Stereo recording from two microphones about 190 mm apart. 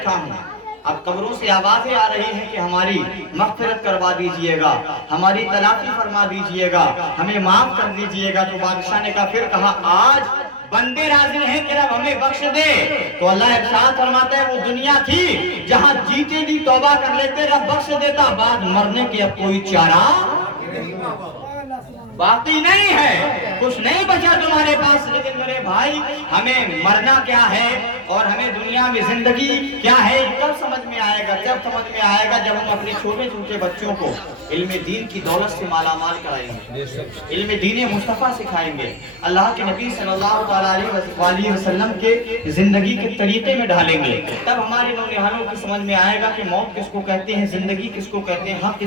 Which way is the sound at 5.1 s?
30° left (ahead or behind).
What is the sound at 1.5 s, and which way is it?
A man's voice, 35° left (ahead or behind).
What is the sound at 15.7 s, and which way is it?
A man's voice, 30° left (ahead or behind).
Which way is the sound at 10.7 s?
30° left (ahead or behind).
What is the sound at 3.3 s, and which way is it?
A man's voice, 30° left (ahead or behind).